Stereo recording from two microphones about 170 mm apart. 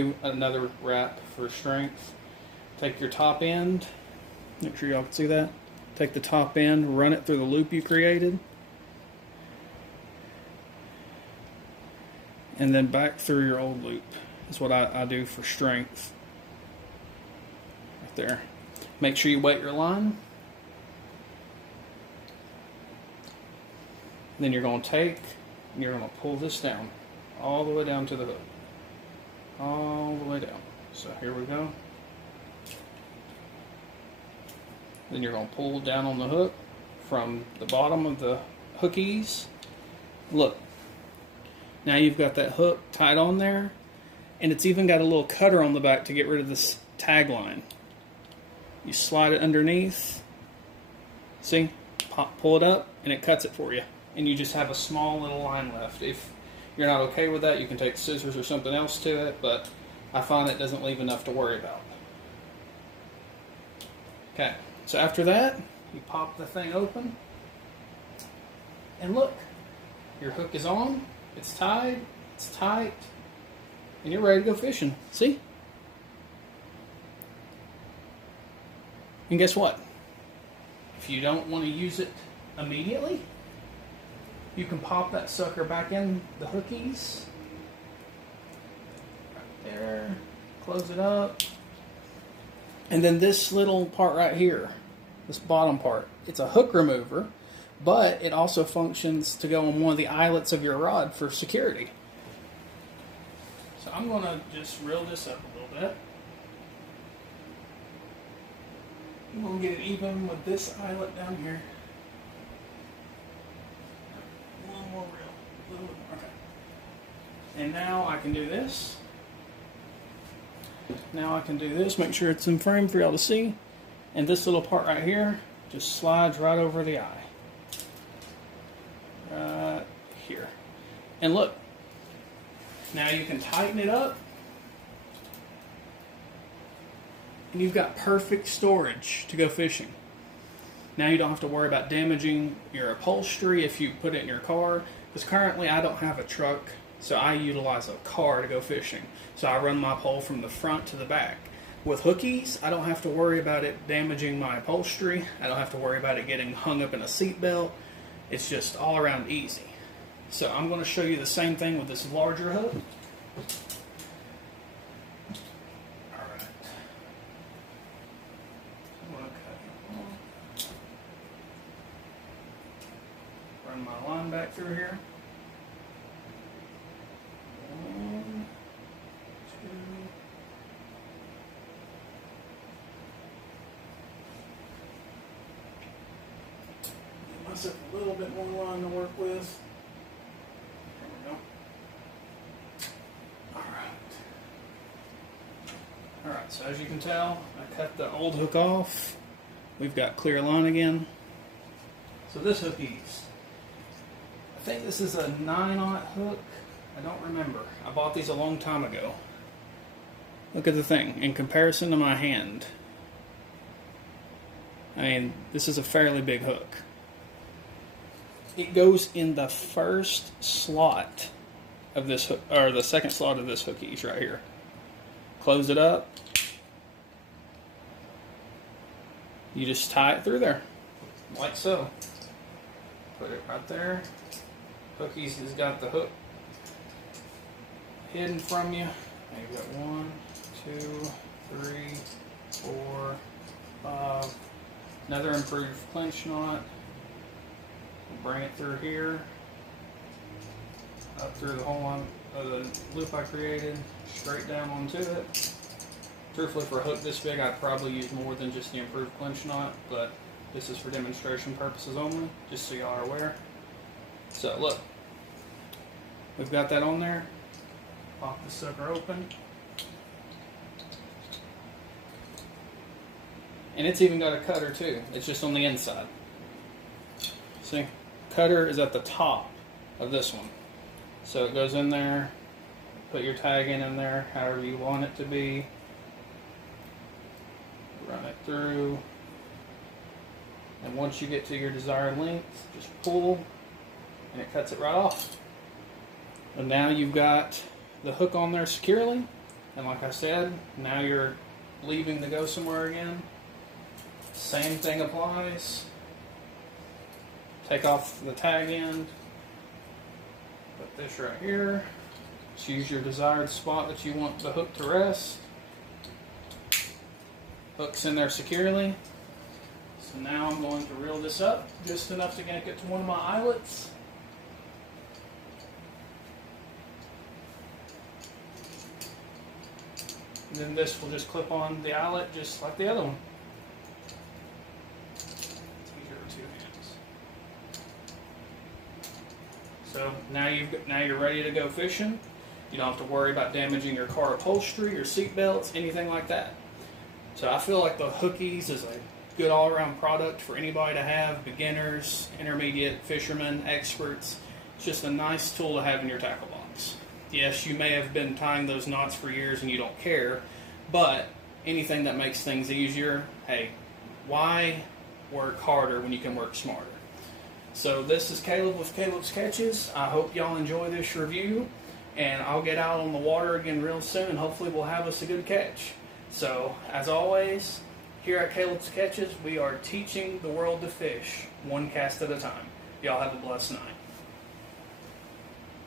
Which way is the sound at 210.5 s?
45° left (ahead or behind).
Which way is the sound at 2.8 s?
35° left (ahead or behind).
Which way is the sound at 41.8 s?
40° left (ahead or behind).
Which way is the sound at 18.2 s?
45° left (ahead or behind).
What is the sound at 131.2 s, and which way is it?
Speech, 35° left (ahead or behind).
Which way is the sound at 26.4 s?
35° left (ahead or behind).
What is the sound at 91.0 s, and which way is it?
Finger snapping, 20° left (ahead or behind).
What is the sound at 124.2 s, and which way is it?
Speech, 40° left (ahead or behind).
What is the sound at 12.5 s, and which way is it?
Speech, 45° left (ahead or behind).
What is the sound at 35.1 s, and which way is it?
Speech, 35° left (ahead or behind).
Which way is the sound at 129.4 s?
35° left (ahead or behind).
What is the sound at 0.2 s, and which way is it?
Speech, 35° left (ahead or behind).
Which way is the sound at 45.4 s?
45° left (ahead or behind).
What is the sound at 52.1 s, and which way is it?
Speech, 45° left (ahead or behind).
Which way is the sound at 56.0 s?
35° left (ahead or behind).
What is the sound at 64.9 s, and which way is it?
Speech, 45° left (ahead or behind).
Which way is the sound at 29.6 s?
35° left (ahead or behind).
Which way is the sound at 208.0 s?
40° left (ahead or behind).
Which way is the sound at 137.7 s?
55° left (ahead or behind).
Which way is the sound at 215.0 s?
45° left (ahead or behind).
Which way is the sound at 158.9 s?
50° left (ahead or behind).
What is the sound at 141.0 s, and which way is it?
Speech, 50° left (ahead or behind).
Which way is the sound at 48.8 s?
45° left (ahead or behind).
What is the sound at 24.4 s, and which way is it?
Speech, 40° left (ahead or behind).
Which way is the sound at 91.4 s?
5° left (ahead or behind).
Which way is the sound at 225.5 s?
40° left (ahead or behind).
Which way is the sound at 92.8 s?
45° left (ahead or behind).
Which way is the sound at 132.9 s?
50° left (ahead or behind).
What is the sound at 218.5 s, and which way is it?
Speech, 35° left (ahead or behind).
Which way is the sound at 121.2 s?
30° left (ahead or behind).